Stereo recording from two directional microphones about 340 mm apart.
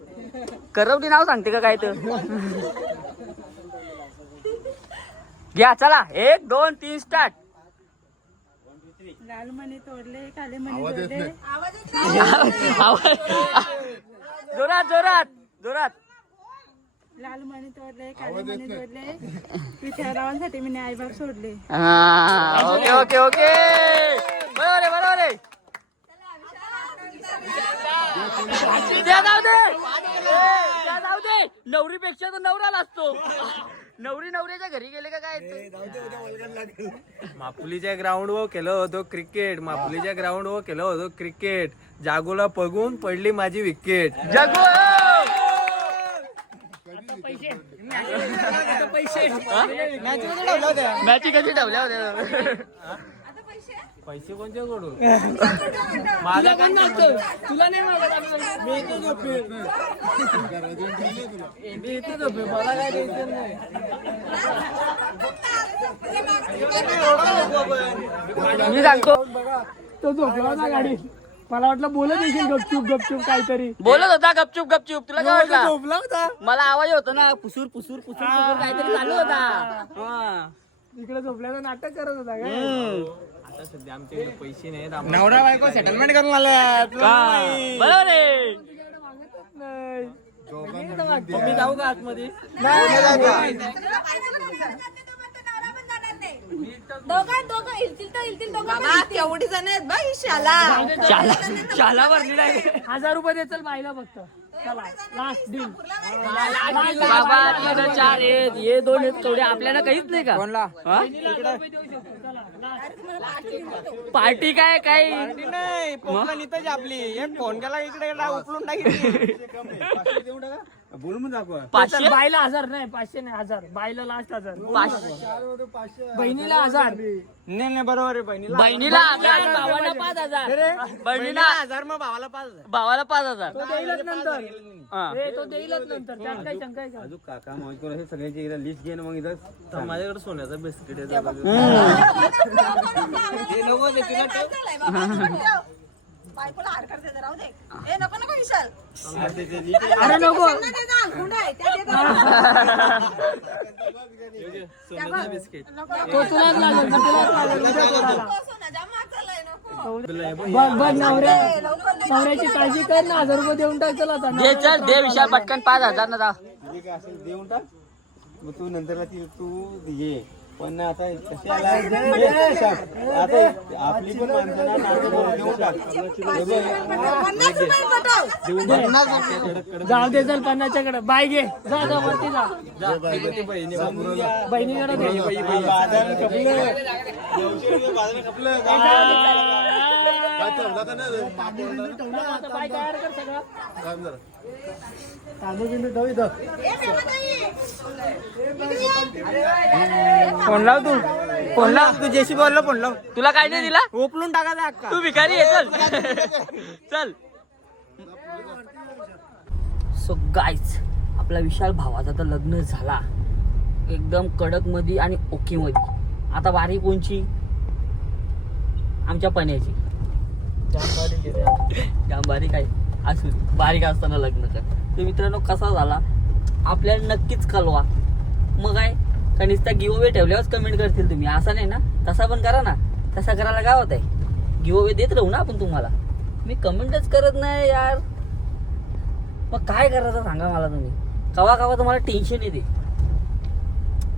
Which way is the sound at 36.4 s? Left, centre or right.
Right.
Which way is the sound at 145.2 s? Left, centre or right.
Centre.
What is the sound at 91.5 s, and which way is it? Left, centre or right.
A woman's voice, centre.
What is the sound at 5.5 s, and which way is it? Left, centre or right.
Speech, centre.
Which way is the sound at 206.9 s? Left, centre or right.
Centre.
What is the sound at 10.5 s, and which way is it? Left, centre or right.
A man's voice, right.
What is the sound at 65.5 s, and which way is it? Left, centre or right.
Speech, right.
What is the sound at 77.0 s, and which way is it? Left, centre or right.
Speech, right.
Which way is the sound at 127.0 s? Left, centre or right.
Right.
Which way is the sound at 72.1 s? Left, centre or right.
Right.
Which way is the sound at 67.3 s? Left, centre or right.
Centre.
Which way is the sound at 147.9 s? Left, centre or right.
Centre.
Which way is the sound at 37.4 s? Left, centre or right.
Centre.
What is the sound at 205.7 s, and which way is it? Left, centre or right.
Speech, centre.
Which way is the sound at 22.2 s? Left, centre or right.
Centre.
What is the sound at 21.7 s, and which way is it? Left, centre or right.
Speech, centre.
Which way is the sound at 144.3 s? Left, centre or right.
Right.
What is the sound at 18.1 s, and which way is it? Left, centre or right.
A man's voice, right.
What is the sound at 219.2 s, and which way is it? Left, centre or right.
Speech, centre.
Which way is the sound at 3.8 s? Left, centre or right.
Centre.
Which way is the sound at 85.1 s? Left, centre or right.
Right.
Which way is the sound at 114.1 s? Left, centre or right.
Right.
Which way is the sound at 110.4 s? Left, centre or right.
Centre.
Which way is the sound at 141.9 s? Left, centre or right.
Centre.